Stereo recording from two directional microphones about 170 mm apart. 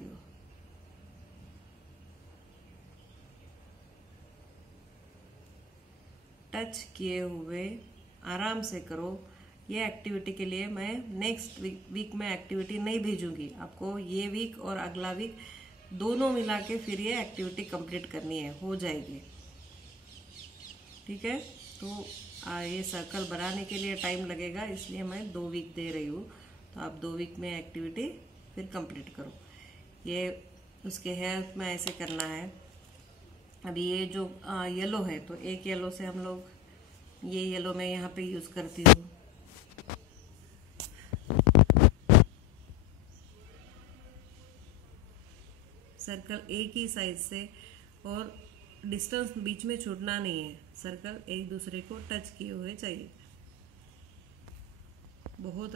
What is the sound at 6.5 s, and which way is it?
A woman's voice, centre (ahead or behind).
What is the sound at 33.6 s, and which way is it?
Speech, centre (ahead or behind).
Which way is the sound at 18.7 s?
Centre (ahead or behind).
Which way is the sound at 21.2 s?
5° right (ahead or behind).